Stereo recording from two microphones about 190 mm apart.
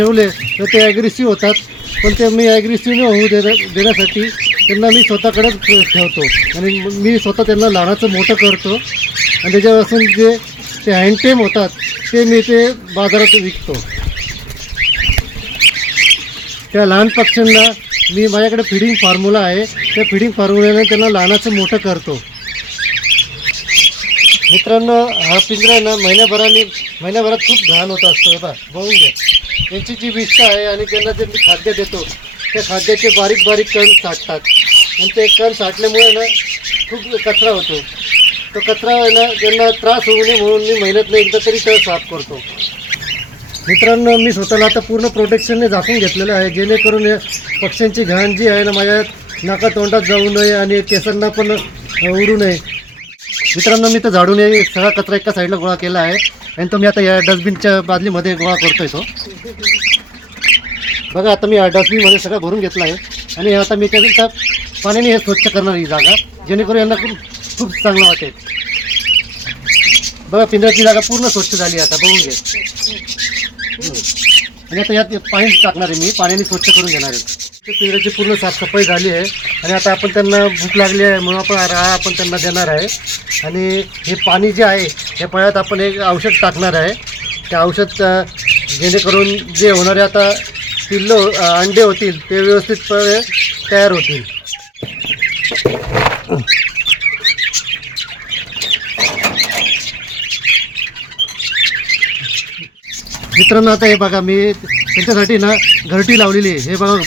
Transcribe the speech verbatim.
ठेवले तर ते ॲग्रेसिव्ह होतात, पण ते मी ॲग्रेसिव्ह न होऊ दे देण्यासाठी त्यांना मी स्वतःकडेच ठेवतो आणि मी स्वतः त्यांना लहानाचं मोठं करतो आणि त्याच्यापासून जे ते हँडटेम होतात ते मी ते बाजारात विकतो. त्या लहान पक्ष्यांना मी माझ्याकडे फिडिंग फॉर्म्युला आहे, त्या फिडिंग फॉर्म्युल्याने त्यांना लहानाचं मोठं करतो. मित्रांनो, हा पिंजरा ना महिन्याभराने महिन्याभरात खूप घाण होत असतो. बघा, बघून घ्या. त्यांची जी विष्ठा आहे आणि त्यांना जे मी खाद्य देतो त्या खाद्याचे बारीक बारीक कण साठतात आणि ते कण साठल्यामुळे ना खूप कचरा होतो. तो कचरा आहे ना त्यांना त्रास होऊ नये म्हणून मी महिन्यातनं एकदा तरी तळ साफ करतो. मित्रांनो, मी स्वतःला आता पूर्ण प्रोटेक्शनने झाकून घेतलेलं आहे, जेणेकरून पक्ष्यांची घाण जी आहे ना माझ्या नाका तोंडात जाऊ नये आणि केसांना पण उडू नये. मित्रांनो, मी तर झाडून सगळा कचरा एका साईडला गोळा केला आहे आणि तो मी आता या डस्टबिनच्या बादलीमध्ये गोळा करतोय. तो बघा, आता मी या डस्टबिनमध्ये सगळं भरून घेतला आहे आणि आता मी त्याच्या पाण्याने हे स्वच्छ करणार ही जागा, जेणेकरून यांना खूप खूप चांगलं वाटेल. बघा, पिंजऱ्याची जागा पूर्ण स्वच्छ झाली आता, बघून घे. आणि आता यात पाणी टाकणार आहे, मी पाण्याने स्वच्छ करून घेणार आहे. ते पिंजऱ्याची पूर्ण साफसफाई झाली आहे आणि आता आपण त्यांना भूक लागली आहे म्हणून आपण राहा आपण त्यांना देणार आहे. आणि हे पाणी जे आहे या पाण्यात आपण एक औषध टाकणार आहे. ते औषध जेणेकरून जे होणारे आता पिल्लो अंडे होतील ते व्यवस्थितपणे तयार होतील. मित्रांनो, आता हे बघा, मी त्यांच्यासाठी ना घरटी लावलेली आहे. हे बघा,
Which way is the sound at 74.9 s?
10° right (ahead or behind).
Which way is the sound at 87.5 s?
15° left (ahead or behind).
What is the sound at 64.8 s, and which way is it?
Speech, 5° right (ahead or behind).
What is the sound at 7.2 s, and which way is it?
Speech, centre (ahead or behind).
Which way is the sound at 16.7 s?
10° right (ahead or behind).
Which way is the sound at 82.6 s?
20° left (ahead or behind).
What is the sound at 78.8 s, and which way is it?
Speech, 5° left (ahead or behind).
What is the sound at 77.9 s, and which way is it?
Speech, 30° left (ahead or behind).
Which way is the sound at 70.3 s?
5° right (ahead or behind).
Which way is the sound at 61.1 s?
5° right (ahead or behind).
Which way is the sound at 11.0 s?
Centre (ahead or behind).